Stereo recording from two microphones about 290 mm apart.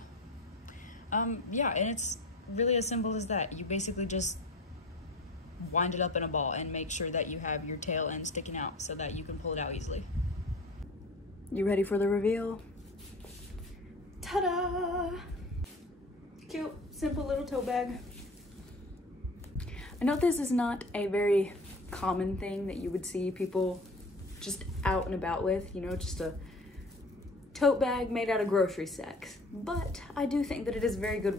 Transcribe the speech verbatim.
Um, yeah, and it's really as simple as that. You basically just wind it up in a ball and make sure that you have your tail end sticking out so that you can pull it out easily. You ready for the reveal? Ta-da! Cute, simple little tote bag. I know this is not a very common thing that you would see people just out and about with, you know, just a tote bag made out of grocery sacks. But I do think that it is a very good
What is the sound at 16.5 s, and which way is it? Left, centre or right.
A woman's voice, centre.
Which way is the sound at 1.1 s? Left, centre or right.
Left.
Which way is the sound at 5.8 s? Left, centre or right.
Left.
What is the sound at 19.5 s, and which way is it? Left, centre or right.
A woman's voice, centre.